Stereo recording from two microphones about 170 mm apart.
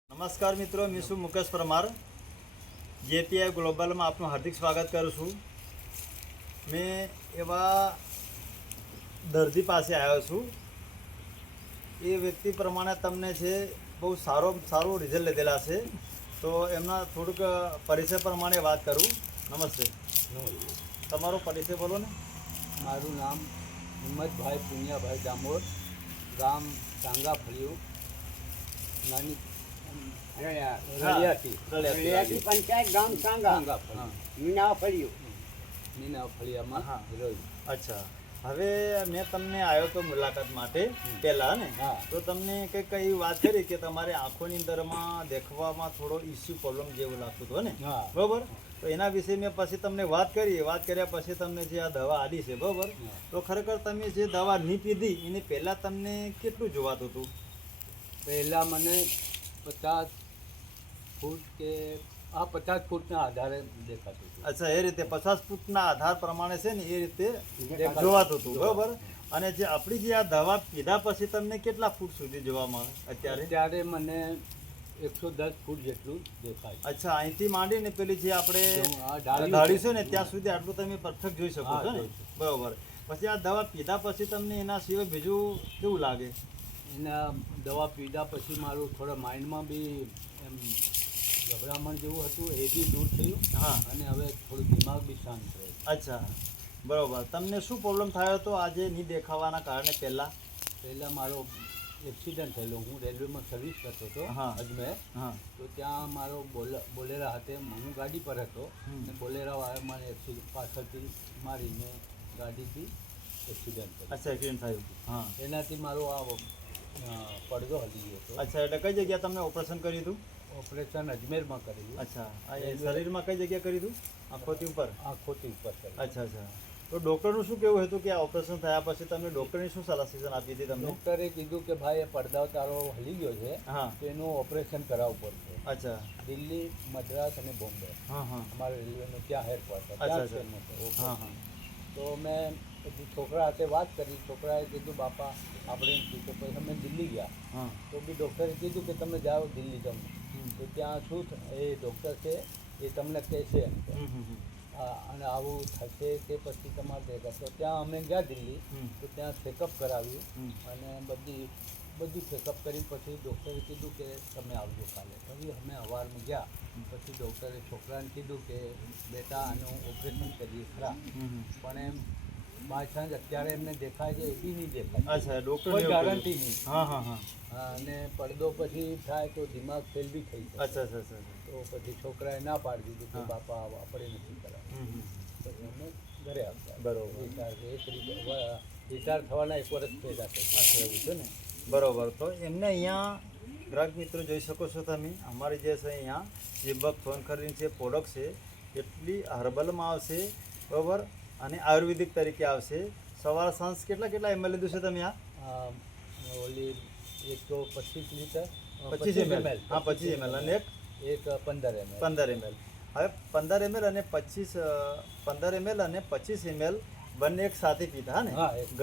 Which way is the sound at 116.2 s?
60° right (ahead or behind).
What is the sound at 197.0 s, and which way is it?
A man's voice, 10° right (ahead or behind).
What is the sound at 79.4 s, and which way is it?
Speech, 15° right (ahead or behind).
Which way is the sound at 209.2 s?
15° right (ahead or behind).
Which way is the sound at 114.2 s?
10° right (ahead or behind).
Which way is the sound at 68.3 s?
55° right (ahead or behind).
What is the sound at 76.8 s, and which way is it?
Speech, 15° right (ahead or behind).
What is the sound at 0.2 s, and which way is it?
Speech, 15° right (ahead or behind).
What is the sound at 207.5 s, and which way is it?
A man's voice, 10° right (ahead or behind).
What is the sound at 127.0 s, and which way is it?
Speech, 15° right (ahead or behind).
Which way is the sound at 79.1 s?
30° right (ahead or behind).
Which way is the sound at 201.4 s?
15° right (ahead or behind).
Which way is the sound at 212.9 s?
15° right (ahead or behind).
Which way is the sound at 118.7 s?
25° right (ahead or behind).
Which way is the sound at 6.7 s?
20° right (ahead or behind).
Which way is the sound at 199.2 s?
10° right (ahead or behind).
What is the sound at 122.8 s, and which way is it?
Speech, 15° right (ahead or behind).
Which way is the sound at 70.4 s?
Centre (ahead or behind).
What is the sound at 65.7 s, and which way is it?
Speech, 15° right (ahead or behind).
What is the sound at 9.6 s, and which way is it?
Speech, 20° right (ahead or behind).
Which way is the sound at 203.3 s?
15° right (ahead or behind).